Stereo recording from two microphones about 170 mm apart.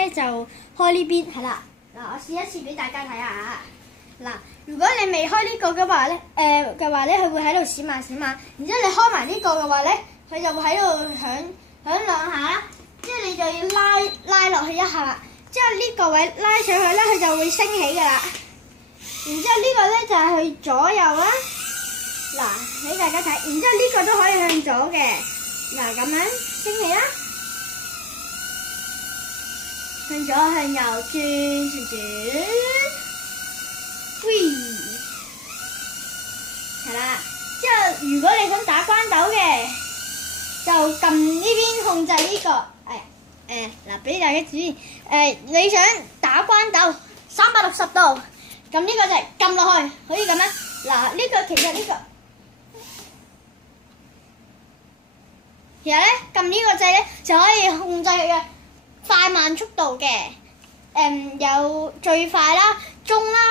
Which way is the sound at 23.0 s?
35° right (ahead or behind).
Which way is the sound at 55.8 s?
55° right (ahead or behind).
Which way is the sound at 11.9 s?
30° right (ahead or behind).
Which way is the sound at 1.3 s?
25° left (ahead or behind).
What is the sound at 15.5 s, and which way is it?
A child's voice, 45° right (ahead or behind).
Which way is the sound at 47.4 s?
20° right (ahead or behind).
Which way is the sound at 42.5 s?
40° right (ahead or behind).